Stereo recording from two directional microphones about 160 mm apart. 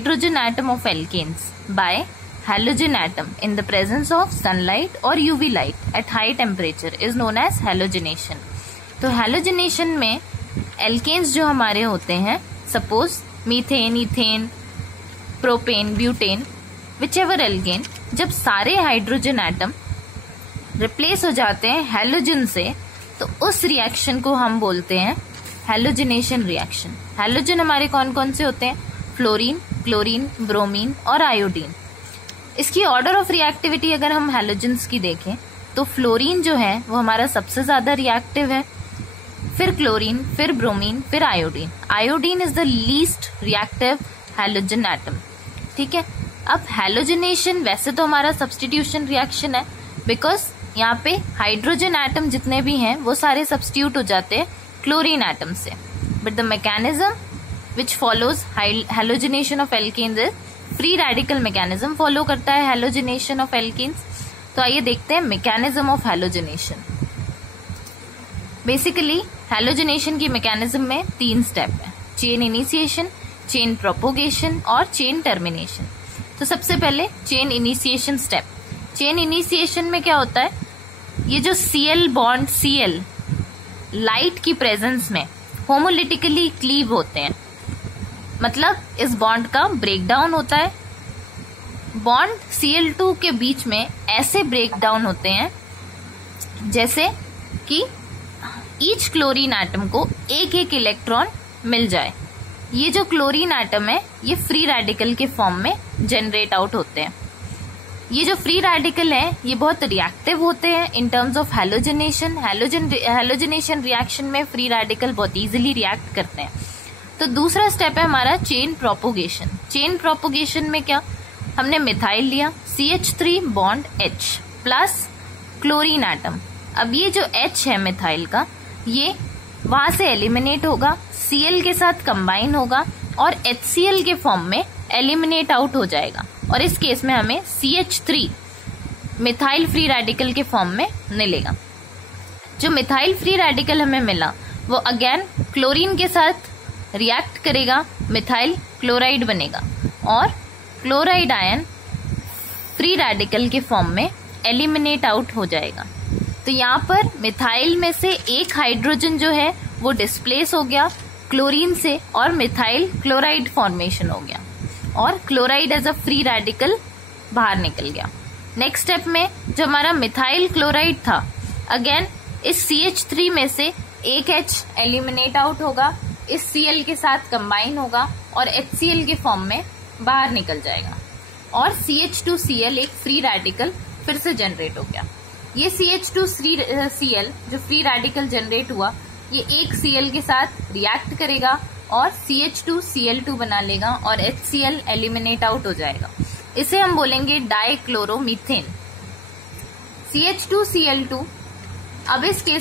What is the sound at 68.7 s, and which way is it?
A woman's voice, 5° left (ahead or behind).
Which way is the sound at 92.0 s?
Centre (ahead or behind).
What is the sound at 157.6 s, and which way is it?
A woman's voice, 5° left (ahead or behind).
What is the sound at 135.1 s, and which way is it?
A woman's voice, 5° left (ahead or behind).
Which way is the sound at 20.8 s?
10° left (ahead or behind).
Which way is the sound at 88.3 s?
10° left (ahead or behind).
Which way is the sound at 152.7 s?
5° left (ahead or behind).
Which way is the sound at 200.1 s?
15° left (ahead or behind).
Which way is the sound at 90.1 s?
5° right (ahead or behind).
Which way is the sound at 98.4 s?
5° left (ahead or behind).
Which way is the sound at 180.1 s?
20° left (ahead or behind).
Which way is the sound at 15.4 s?
5° left (ahead or behind).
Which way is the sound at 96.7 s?
5° left (ahead or behind).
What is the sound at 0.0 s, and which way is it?
A woman's voice, 5° left (ahead or behind).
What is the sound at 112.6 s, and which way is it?
A woman's voice, 10° left (ahead or behind).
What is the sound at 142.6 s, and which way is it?
A woman's voice, 5° left (ahead or behind).